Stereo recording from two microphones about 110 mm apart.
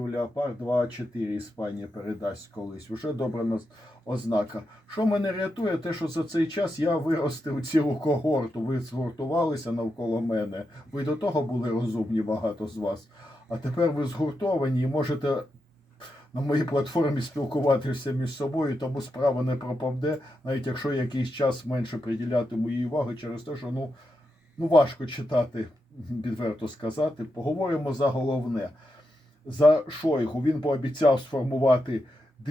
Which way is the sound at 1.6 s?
35° left (ahead or behind).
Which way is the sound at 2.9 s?
40° left (ahead or behind).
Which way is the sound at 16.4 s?
40° left (ahead or behind).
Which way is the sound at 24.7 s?
45° left (ahead or behind).